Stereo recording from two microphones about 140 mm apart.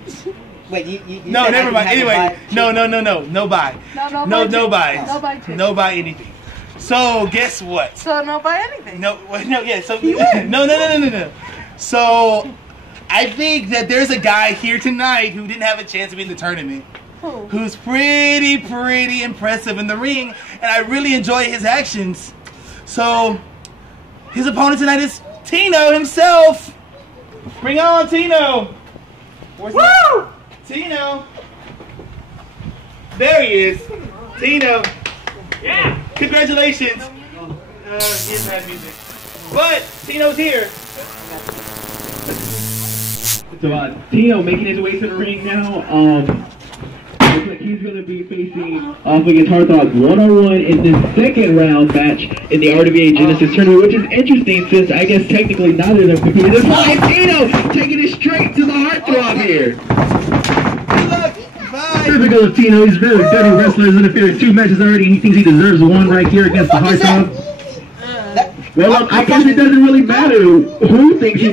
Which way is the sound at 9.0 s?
10° right (ahead or behind).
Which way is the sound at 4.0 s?
15° right (ahead or behind).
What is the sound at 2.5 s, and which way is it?
A man's voice, 5° right (ahead or behind).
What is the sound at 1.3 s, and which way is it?
A man's voice, 10° left (ahead or behind).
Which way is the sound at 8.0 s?
15° left (ahead or behind).